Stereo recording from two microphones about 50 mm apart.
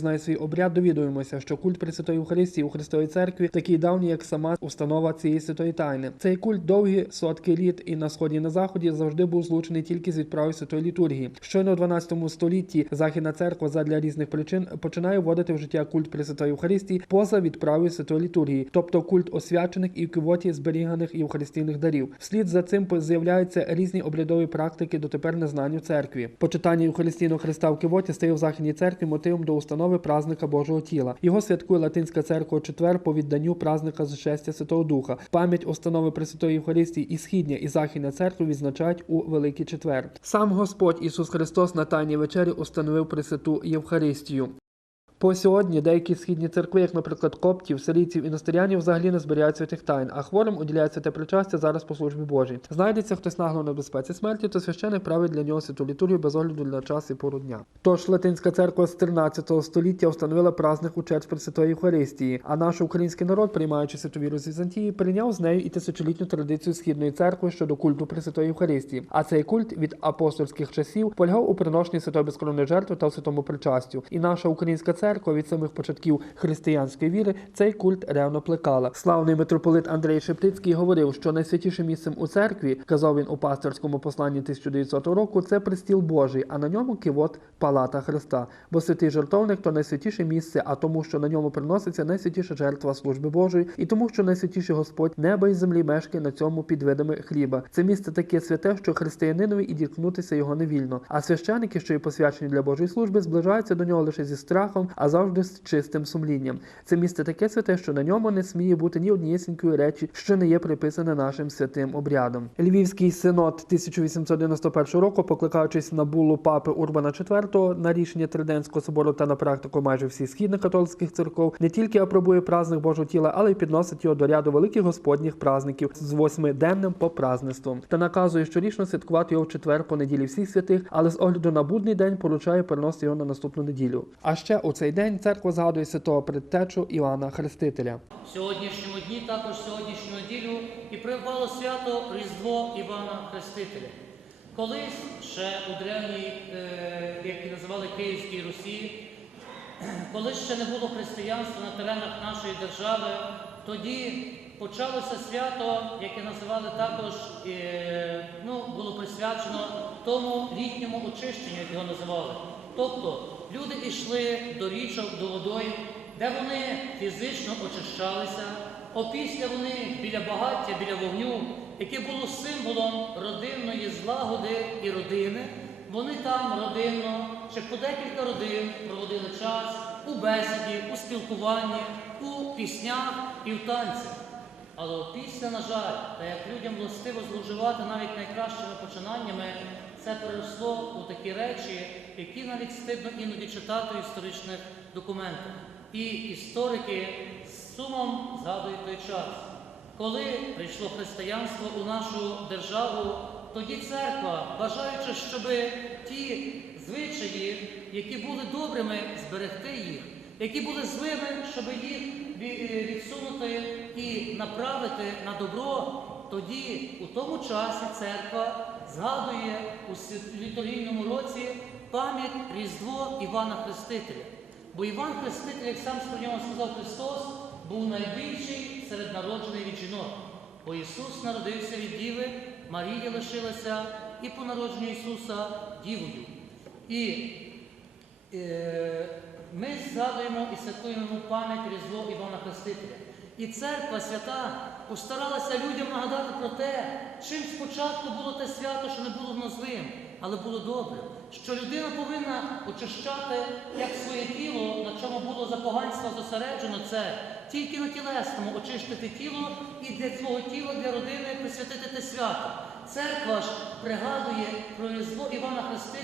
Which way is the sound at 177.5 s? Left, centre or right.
Centre.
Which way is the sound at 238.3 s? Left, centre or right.
Centre.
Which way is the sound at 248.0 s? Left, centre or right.
Centre.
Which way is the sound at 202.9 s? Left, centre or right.
Centre.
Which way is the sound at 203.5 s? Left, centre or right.
Centre.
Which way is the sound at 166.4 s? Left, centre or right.
Centre.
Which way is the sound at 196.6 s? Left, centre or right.
Centre.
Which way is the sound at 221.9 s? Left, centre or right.
Centre.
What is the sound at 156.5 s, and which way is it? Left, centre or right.
Speech, centre.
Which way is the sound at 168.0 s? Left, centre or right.
Centre.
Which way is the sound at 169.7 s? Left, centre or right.
Centre.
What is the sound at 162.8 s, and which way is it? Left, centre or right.
Speech, centre.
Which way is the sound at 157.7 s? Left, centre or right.
Centre.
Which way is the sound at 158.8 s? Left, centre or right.
Centre.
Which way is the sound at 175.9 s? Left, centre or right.
Centre.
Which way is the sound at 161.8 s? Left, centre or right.
Centre.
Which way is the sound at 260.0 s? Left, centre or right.
Centre.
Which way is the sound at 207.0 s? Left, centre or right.
Centre.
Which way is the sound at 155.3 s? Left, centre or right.
Centre.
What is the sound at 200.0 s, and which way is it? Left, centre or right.
Speech, centre.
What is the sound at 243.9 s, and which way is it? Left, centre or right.
A woman's voice, centre.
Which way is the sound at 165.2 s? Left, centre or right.
Centre.